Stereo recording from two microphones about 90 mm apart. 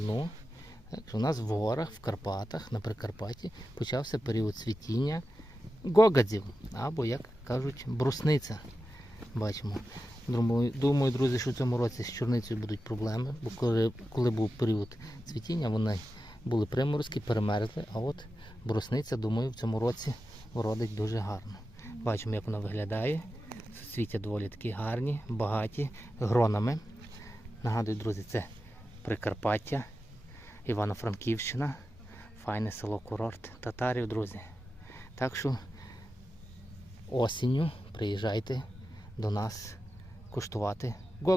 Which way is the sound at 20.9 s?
40° left (ahead or behind).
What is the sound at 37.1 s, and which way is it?
Speech, 60° left (ahead or behind).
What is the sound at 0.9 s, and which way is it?
Speech, 45° left (ahead or behind).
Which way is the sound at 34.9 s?
30° left (ahead or behind).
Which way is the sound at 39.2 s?
45° left (ahead or behind).